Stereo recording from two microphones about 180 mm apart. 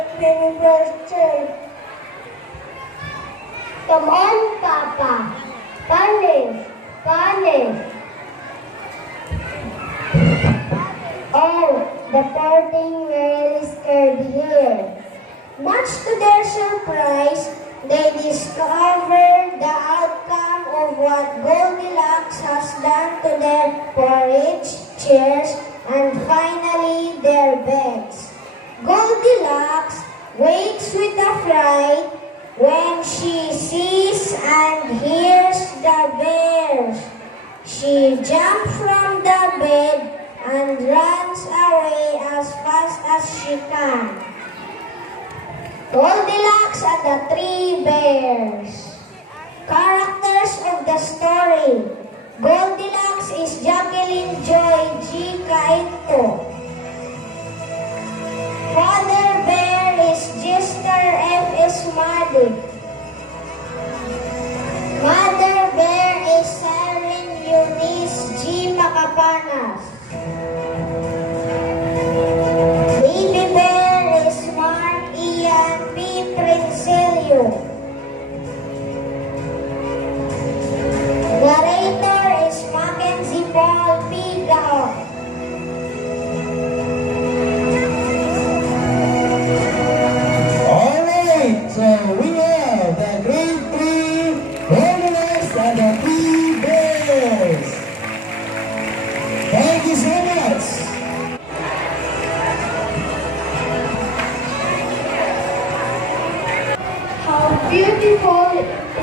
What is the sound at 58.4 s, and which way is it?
Music, 45° left (ahead or behind).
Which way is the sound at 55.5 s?
45° left (ahead or behind).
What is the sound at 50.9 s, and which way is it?
A woman's voice, 45° left (ahead or behind).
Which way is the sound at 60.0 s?
45° left (ahead or behind).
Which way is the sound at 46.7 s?
45° left (ahead or behind).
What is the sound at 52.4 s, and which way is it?
A woman's voice, 45° left (ahead or behind).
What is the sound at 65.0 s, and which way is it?
Music, 45° left (ahead or behind).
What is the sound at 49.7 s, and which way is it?
Child singing, 45° left (ahead or behind).